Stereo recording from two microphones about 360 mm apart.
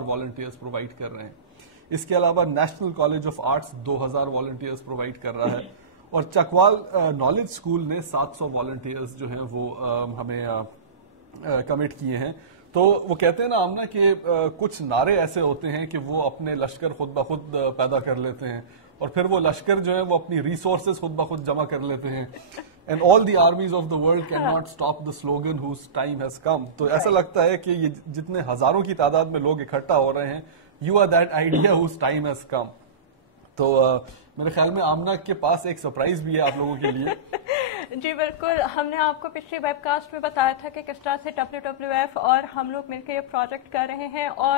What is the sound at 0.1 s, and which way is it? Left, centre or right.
A man's voice, right.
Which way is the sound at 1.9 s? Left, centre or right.
Right.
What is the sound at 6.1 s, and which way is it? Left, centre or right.
A man's voice, right.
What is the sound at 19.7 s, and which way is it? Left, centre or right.
Speech, right.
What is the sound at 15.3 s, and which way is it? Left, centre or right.
Speech, right.